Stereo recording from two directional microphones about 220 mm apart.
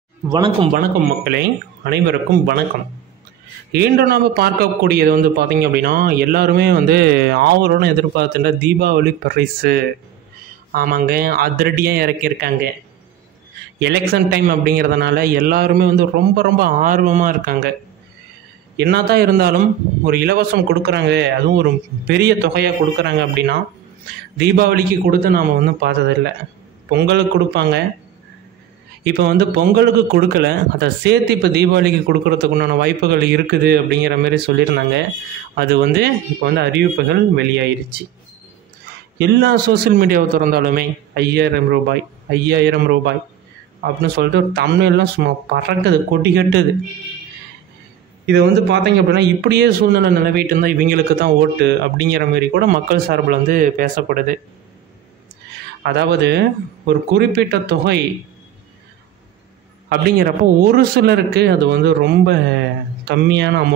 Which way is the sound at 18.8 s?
45° right (ahead or behind).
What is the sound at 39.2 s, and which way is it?
A man's voice, 45° right (ahead or behind).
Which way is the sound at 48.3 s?
50° right (ahead or behind).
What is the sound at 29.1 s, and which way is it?
A man's voice, 45° right (ahead or behind).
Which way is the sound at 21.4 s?
45° right (ahead or behind).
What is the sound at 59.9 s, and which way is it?
A man's voice, 45° right (ahead or behind).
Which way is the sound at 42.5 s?
50° right (ahead or behind).